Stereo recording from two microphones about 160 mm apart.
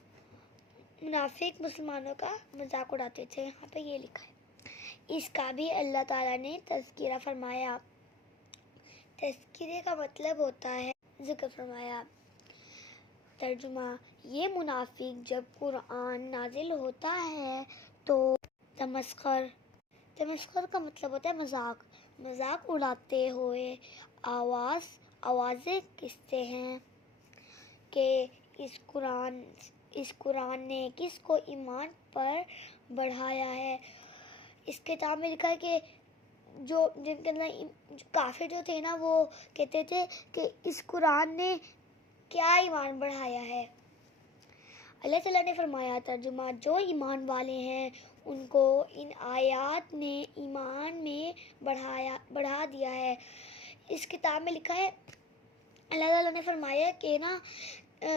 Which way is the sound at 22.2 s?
40° left (ahead or behind).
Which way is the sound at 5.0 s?
30° left (ahead or behind).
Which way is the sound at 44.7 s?
15° left (ahead or behind).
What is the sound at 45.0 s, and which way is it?
A woman's voice, 35° left (ahead or behind).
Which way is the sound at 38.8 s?
30° left (ahead or behind).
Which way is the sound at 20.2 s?
35° left (ahead or behind).